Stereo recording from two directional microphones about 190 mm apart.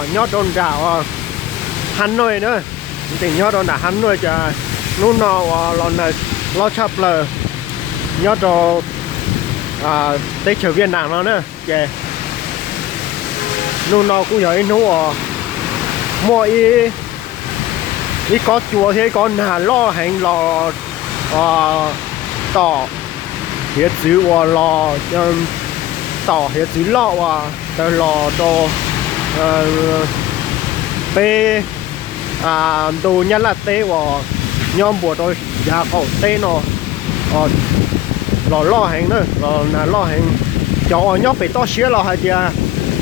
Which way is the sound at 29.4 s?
5° left (ahead or behind).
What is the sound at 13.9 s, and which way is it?
Speech, 25° left (ahead or behind).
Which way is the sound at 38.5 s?
Centre (ahead or behind).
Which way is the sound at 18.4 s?
5° left (ahead or behind).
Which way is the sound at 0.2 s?
5° left (ahead or behind).